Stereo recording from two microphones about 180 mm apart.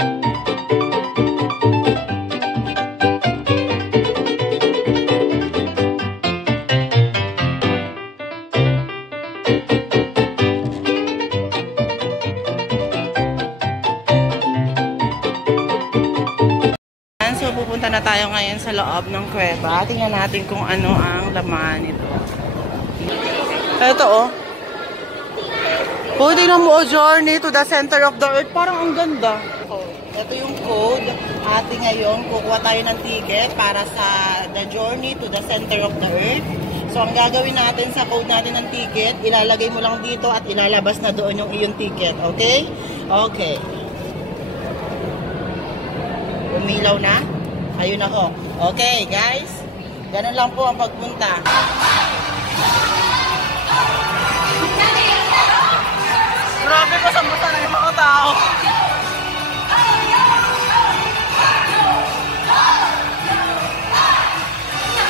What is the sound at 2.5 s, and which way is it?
Music, centre (ahead or behind).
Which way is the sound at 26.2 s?
25° right (ahead or behind).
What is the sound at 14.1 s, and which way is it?
Music, centre (ahead or behind).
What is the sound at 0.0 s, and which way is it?
Music, centre (ahead or behind).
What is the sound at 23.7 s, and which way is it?
Speech, 30° right (ahead or behind).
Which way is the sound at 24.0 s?
20° right (ahead or behind).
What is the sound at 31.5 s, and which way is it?
Speech, 35° right (ahead or behind).